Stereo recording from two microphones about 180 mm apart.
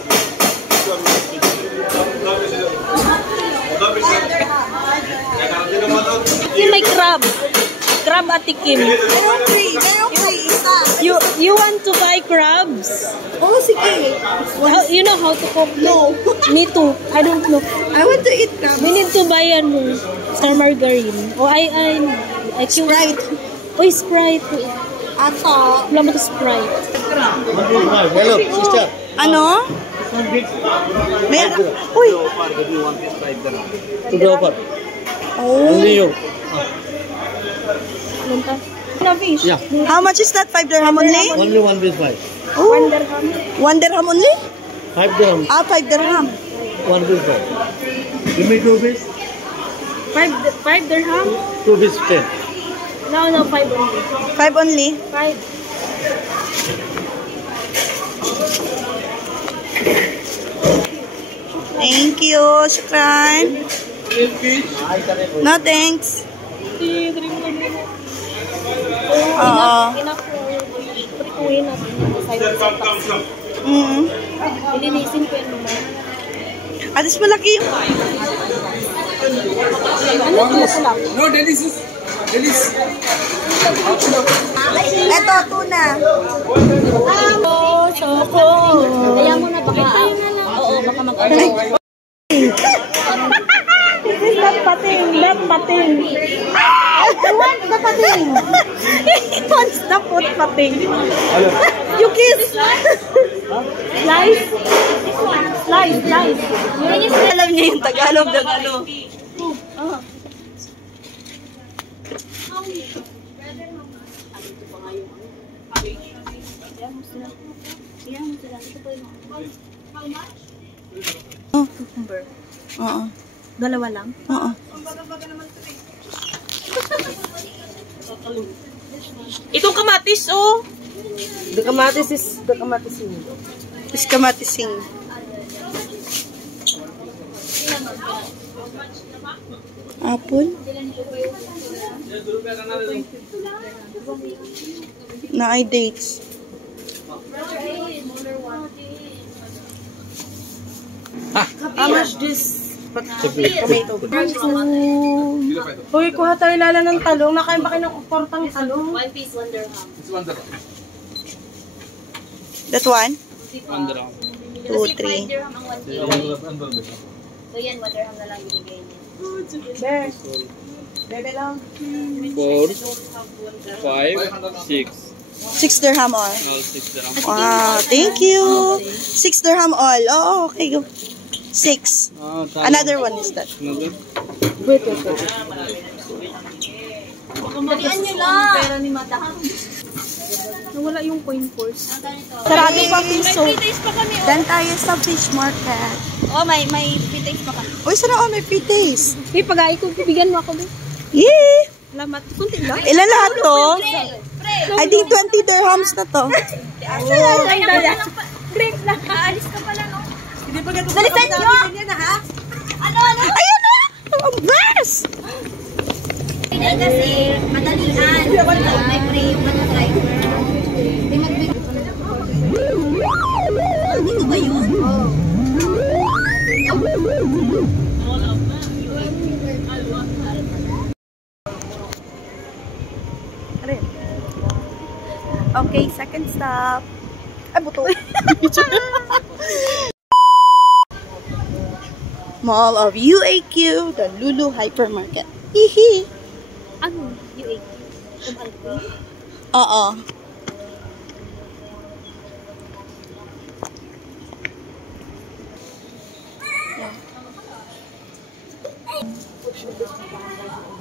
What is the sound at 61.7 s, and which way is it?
Speech, 5° right (ahead or behind).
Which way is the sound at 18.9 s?
30° right (ahead or behind).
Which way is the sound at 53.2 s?
15° right (ahead or behind).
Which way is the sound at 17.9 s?
45° right (ahead or behind).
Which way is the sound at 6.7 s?
5° right (ahead or behind).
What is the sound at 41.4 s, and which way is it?
A woman's voice, 50° right (ahead or behind).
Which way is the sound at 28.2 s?
20° right (ahead or behind).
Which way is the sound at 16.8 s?
20° right (ahead or behind).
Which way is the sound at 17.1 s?
35° right (ahead or behind).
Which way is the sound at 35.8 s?
35° right (ahead or behind).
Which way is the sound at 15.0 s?
30° right (ahead or behind).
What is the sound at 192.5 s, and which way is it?
Speech, 5° right (ahead or behind).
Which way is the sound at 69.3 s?
5° right (ahead or behind).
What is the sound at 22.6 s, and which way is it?
A woman's voice, 45° right (ahead or behind).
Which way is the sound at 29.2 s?
5° right (ahead or behind).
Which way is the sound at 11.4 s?
25° right (ahead or behind).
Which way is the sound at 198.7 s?
20° right (ahead or behind).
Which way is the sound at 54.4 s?
Centre (ahead or behind).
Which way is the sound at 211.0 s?
10° right (ahead or behind).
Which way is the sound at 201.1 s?
10° left (ahead or behind).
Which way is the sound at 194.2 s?
5° right (ahead or behind).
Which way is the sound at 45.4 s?
20° right (ahead or behind).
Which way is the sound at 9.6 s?
30° right (ahead or behind).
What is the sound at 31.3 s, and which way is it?
Speech, 10° right (ahead or behind).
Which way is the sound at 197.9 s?
Centre (ahead or behind).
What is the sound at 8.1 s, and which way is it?
Speech, 10° right (ahead or behind).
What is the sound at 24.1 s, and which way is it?
A woman's voice, 30° right (ahead or behind).